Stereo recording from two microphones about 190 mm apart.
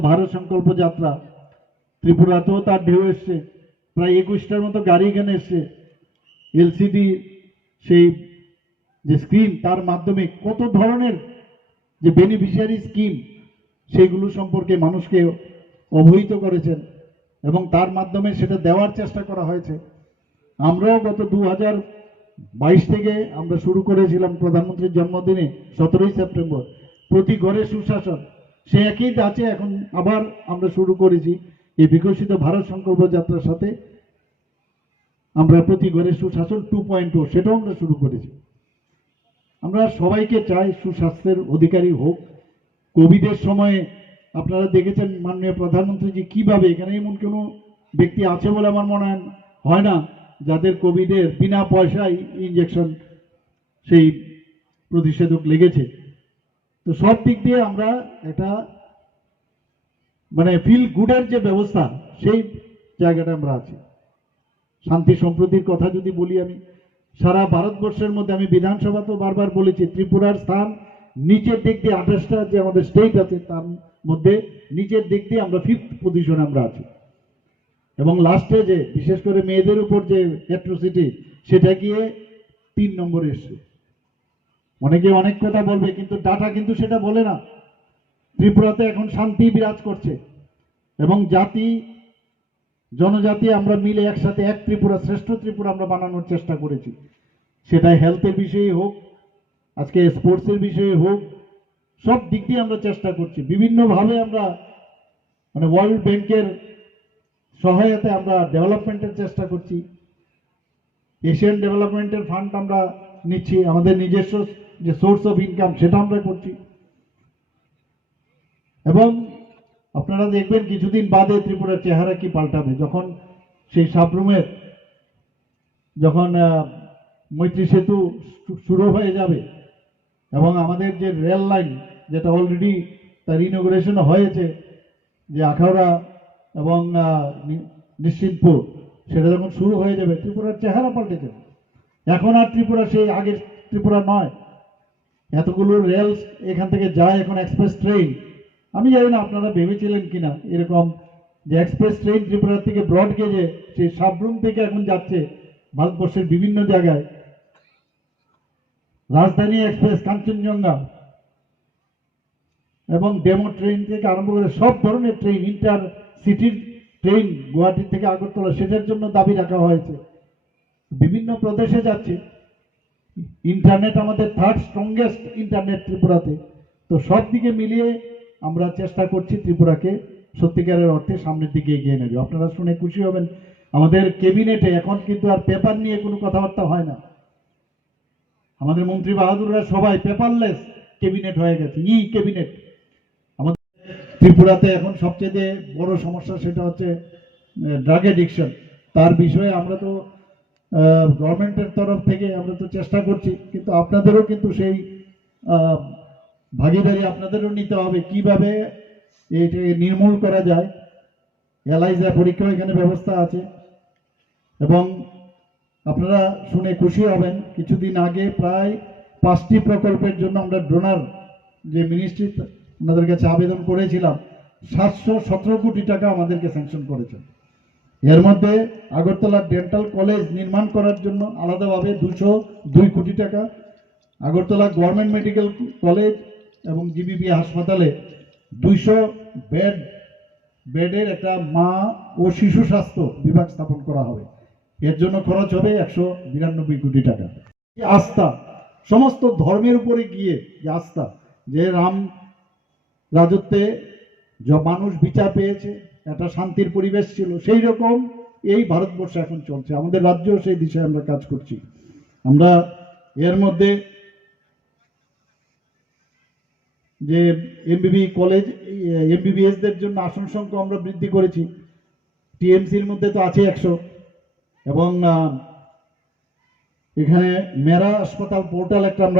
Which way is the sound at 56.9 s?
45° right (ahead or behind).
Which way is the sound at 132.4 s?
20° right (ahead or behind).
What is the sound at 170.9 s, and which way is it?
A man's voice, 35° right (ahead or behind).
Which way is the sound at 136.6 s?
20° right (ahead or behind).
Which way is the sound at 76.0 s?
45° right (ahead or behind).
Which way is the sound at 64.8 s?
45° right (ahead or behind).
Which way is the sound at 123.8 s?
25° right (ahead or behind).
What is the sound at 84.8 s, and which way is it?
A man's voice, 45° right (ahead or behind).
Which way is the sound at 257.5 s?
25° right (ahead or behind).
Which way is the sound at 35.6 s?
45° right (ahead or behind).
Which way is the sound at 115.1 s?
45° right (ahead or behind).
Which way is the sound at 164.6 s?
45° right (ahead or behind).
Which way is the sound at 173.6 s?
45° right (ahead or behind).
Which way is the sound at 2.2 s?
45° right (ahead or behind).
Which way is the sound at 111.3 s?
20° right (ahead or behind).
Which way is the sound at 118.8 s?
20° right (ahead or behind).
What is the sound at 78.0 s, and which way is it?
A man's voice, 45° right (ahead or behind).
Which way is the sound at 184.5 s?
45° right (ahead or behind).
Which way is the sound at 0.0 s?
45° right (ahead or behind).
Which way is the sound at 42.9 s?
40° right (ahead or behind).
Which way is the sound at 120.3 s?
45° right (ahead or behind).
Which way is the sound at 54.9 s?
45° right (ahead or behind).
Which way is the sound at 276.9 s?
40° right (ahead or behind).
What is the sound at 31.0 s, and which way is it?
A man's voice, 45° right (ahead or behind).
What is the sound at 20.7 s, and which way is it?
A man's voice, 40° right (ahead or behind).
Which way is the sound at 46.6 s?
45° right (ahead or behind).